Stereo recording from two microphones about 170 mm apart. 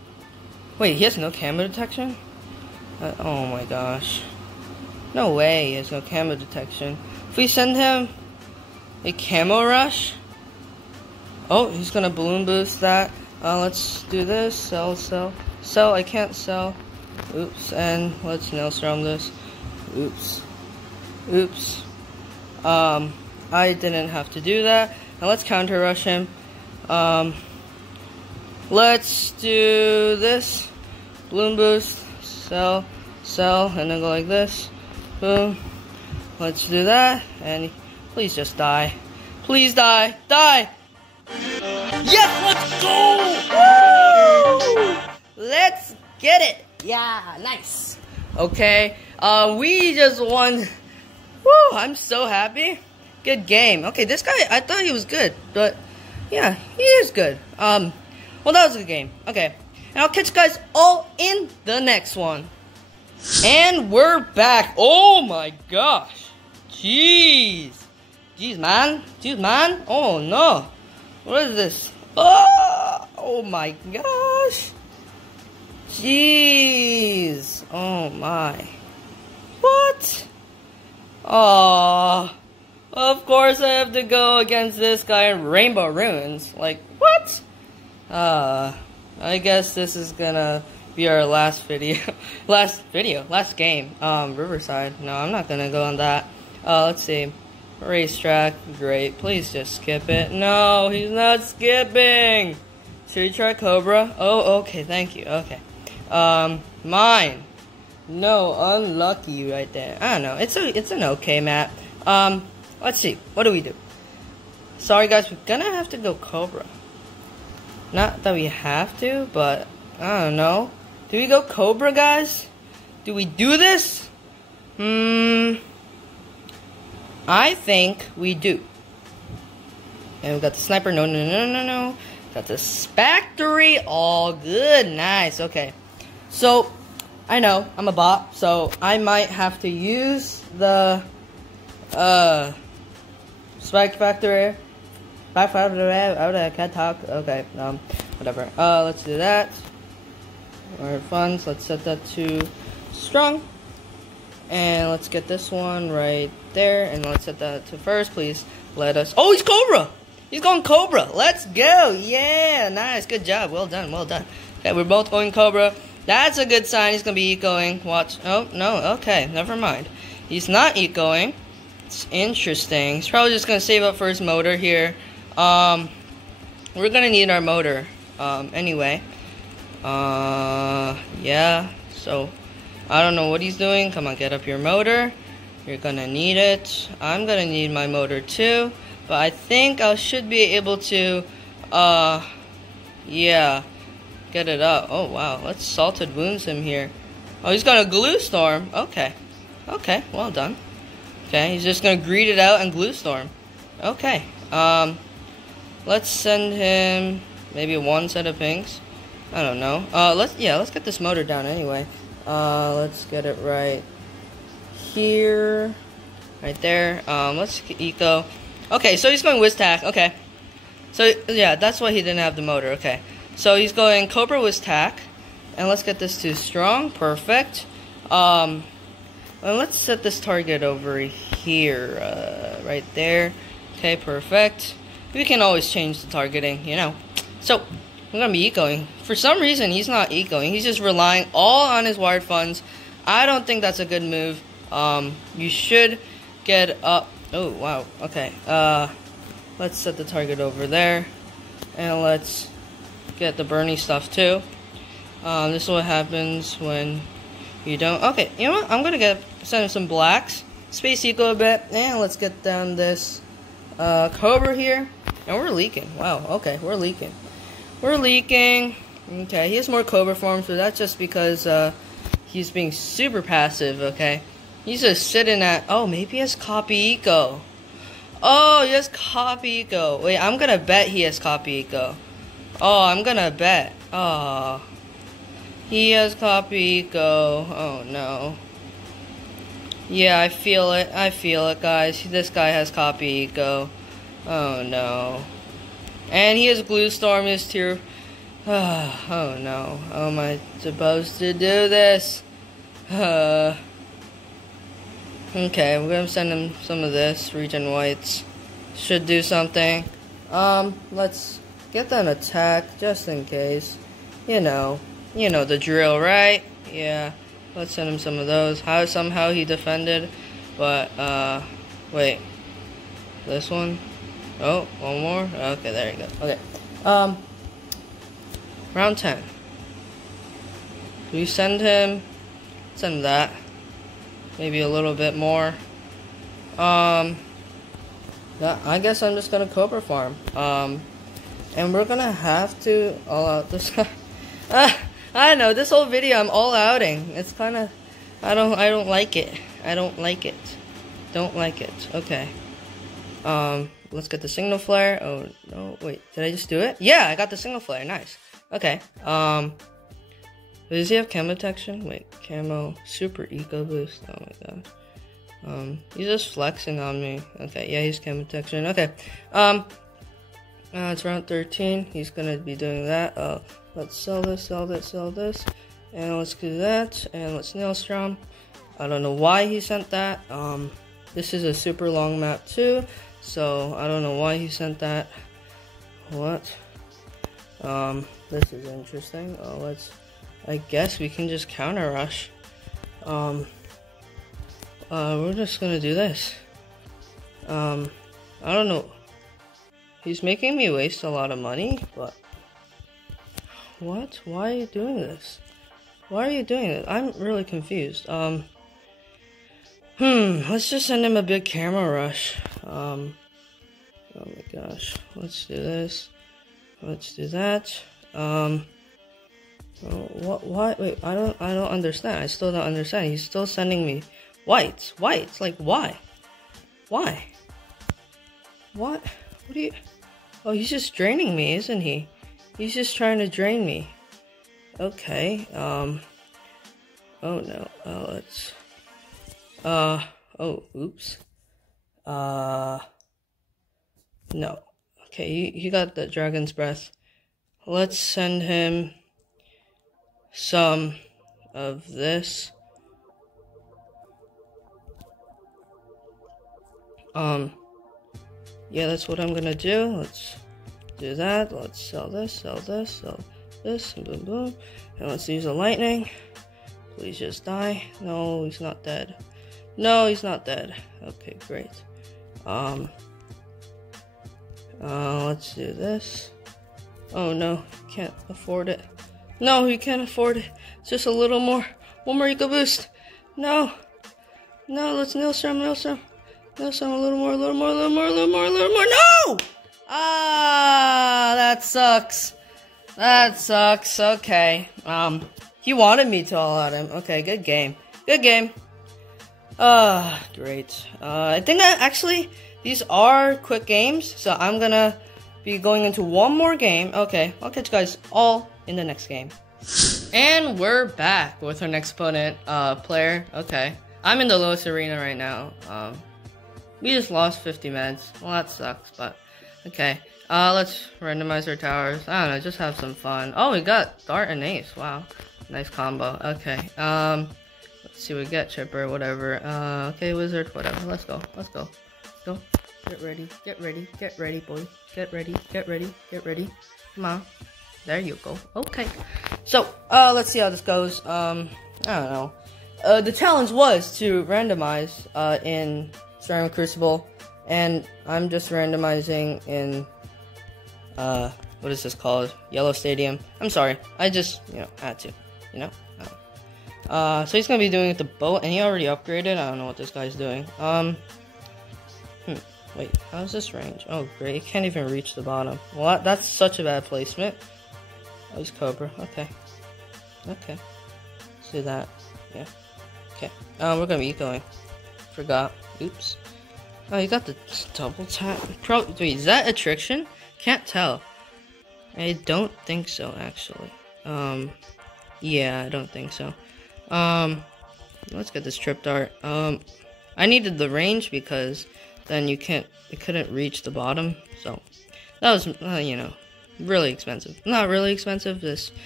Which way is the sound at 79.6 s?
5° left (ahead or behind).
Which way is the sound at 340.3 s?
5° left (ahead or behind).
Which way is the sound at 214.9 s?
15° left (ahead or behind).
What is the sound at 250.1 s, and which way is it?
Speech, 5° right (ahead or behind).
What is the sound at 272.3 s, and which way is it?
Speech, centre (ahead or behind).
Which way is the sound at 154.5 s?
15° left (ahead or behind).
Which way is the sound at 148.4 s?
10° right (ahead or behind).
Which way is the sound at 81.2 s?
10° left (ahead or behind).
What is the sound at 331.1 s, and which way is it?
Speech, 5° left (ahead or behind).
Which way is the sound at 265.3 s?
15° left (ahead or behind).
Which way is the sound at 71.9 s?
10° left (ahead or behind).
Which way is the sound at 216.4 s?
5° left (ahead or behind).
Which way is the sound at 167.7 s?
Centre (ahead or behind).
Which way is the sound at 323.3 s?
Centre (ahead or behind).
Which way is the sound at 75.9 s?
10° left (ahead or behind).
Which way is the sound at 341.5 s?
15° left (ahead or behind).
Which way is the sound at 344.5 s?
10° left (ahead or behind).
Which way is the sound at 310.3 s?
20° left (ahead or behind).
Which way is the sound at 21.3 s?
10° left (ahead or behind).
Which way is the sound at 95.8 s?
5° left (ahead or behind).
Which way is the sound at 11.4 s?
5° left (ahead or behind).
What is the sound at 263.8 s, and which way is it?
Speech, 15° left (ahead or behind).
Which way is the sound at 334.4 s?
Centre (ahead or behind).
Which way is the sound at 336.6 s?
5° left (ahead or behind).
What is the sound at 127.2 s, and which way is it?
Speech, 5° left (ahead or behind).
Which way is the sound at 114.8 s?
10° left (ahead or behind).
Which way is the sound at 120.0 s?
10° left (ahead or behind).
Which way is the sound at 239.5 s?
Centre (ahead or behind).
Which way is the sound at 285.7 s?
Centre (ahead or behind).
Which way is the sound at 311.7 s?
20° left (ahead or behind).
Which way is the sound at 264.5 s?
15° right (ahead or behind).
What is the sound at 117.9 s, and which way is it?
Speech, 10° left (ahead or behind).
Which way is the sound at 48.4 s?
5° left (ahead or behind).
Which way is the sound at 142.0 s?
5° left (ahead or behind).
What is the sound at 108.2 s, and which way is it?
Speech, 20° left (ahead or behind).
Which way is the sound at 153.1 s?
20° left (ahead or behind).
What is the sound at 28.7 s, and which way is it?
Speech, 10° left (ahead or behind).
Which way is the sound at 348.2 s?
Centre (ahead or behind).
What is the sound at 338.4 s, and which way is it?
Speech, 20° left (ahead or behind).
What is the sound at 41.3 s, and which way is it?
Music, centre (ahead or behind).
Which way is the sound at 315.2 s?
Centre (ahead or behind).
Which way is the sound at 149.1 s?
10° left (ahead or behind).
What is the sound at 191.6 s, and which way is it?
Speech, centre (ahead or behind).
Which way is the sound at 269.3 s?
25° left (ahead or behind).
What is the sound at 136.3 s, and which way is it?
Speech, centre (ahead or behind).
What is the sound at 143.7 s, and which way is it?
Speech, 10° left (ahead or behind).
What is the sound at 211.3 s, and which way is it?
Speech, 15° left (ahead or behind).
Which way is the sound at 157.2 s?
5° left (ahead or behind).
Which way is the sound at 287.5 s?
Centre (ahead or behind).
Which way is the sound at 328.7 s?
5° left (ahead or behind).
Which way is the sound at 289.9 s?
5° left (ahead or behind).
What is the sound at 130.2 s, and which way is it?
Speech, centre (ahead or behind).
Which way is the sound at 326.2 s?
15° left (ahead or behind).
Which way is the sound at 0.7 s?
10° left (ahead or behind).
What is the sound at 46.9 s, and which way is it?
A woman's voice, 15° left (ahead or behind).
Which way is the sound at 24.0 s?
10° left (ahead or behind).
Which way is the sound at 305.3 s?
5° left (ahead or behind).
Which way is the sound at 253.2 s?
5° left (ahead or behind).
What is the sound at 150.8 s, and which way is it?
Speech, 10° right (ahead or behind).